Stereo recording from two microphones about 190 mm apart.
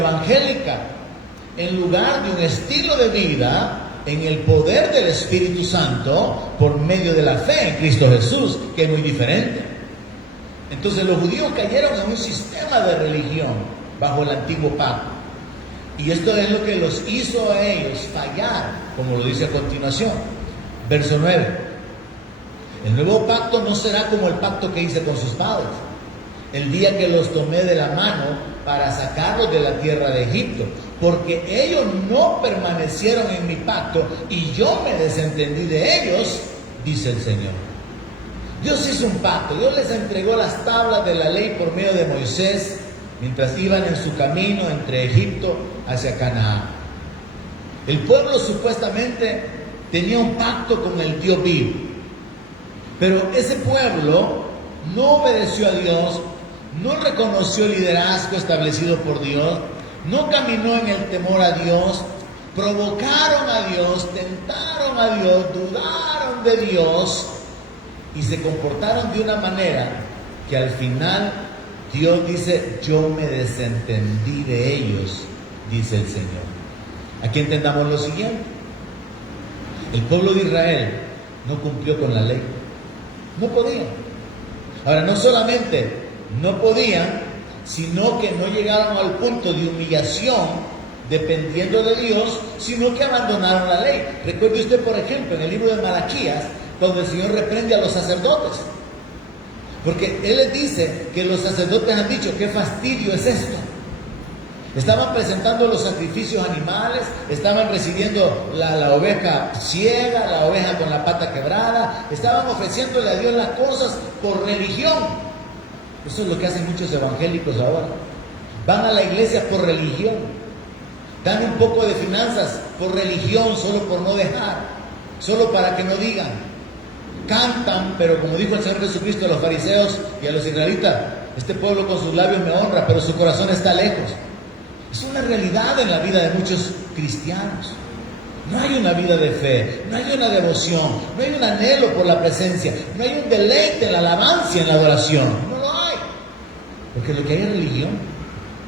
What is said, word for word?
evangélica, en lugar de un estilo de vida en el poder del Espíritu Santo por medio de la fe en Cristo Jesús, que es muy diferente. Entonces los judíos cayeron en un sistema de religión bajo el antiguo pacto, y esto es lo que los hizo a ellos fallar, como lo dice a continuación, verso nueve. El nuevo pacto no será como el pacto que hice con sus padres el día que los tomé de la mano para sacarlos de la tierra de Egipto, porque ellos no permanecieron en mi pacto y yo me desentendí de ellos, dice el Señor. Dios hizo un pacto, Dios les entregó las tablas de la ley por medio de Moisés mientras iban en su camino entre Egipto hacia Canaán. El pueblo supuestamente tenía un pacto con el Dios vivo, pero ese pueblo no obedeció a Dios, no reconoció el liderazgo establecido por Dios, no caminó en el temor a Dios, provocaron a Dios, tentaron a Dios, dudaron de Dios y se comportaron de una manera que al final Dios dice: yo me desentendí de ellos, dice el Señor. Aquí entendamos lo siguiente: el pueblo de Israel no cumplió con la ley, no podía. Ahora, no solamente no podían, sino que no llegaron al punto de humillación dependiendo de Dios, sino que abandonaron la ley. Recuerde usted, por ejemplo, en el libro de Malaquías, cuando el Señor reprende a los sacerdotes, porque Él les dice que los sacerdotes han dicho: ¿qué fastidio es esto? Estaban presentando los sacrificios animales, estaban recibiendo la, la oveja ciega, la oveja con la pata quebrada, estaban ofreciéndole a Dios las cosas por religión. Eso es lo que hacen muchos evangélicos ahora. Van a la iglesia por religión, dan un poco de finanzas por religión, solo por no dejar, solo para que no digan. Cantan, pero como dijo el Señor Jesucristo a los fariseos y a los israelitas: este pueblo con sus labios me honra, pero su corazón está lejos. Es una realidad en la vida de muchos cristianos. No hay una vida de fe, no hay una devoción, no hay un anhelo por la presencia, no hay un deleite en la alabanza y en la adoración. No lo hay, porque lo que hay es religión.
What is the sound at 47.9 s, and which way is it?
A man's voice, 65° right (ahead or behind).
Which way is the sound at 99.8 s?
65° right (ahead or behind).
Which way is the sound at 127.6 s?
65° right (ahead or behind).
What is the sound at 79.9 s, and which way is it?
A man's voice, 65° right (ahead or behind).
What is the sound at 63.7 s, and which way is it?
A man's voice, 70° right (ahead or behind).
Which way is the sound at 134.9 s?
65° right (ahead or behind).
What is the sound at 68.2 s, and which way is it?
A man's voice, 65° right (ahead or behind).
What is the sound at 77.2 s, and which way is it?
A man's voice, 65° right (ahead or behind).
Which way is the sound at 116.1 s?
70° right (ahead or behind).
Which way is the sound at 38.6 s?
65° right (ahead or behind).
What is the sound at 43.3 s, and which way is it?
A man's voice, 65° right (ahead or behind).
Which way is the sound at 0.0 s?
65° right (ahead or behind).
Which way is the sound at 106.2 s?
65° right (ahead or behind).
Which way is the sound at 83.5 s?
65° right (ahead or behind).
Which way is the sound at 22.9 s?
65° right (ahead or behind).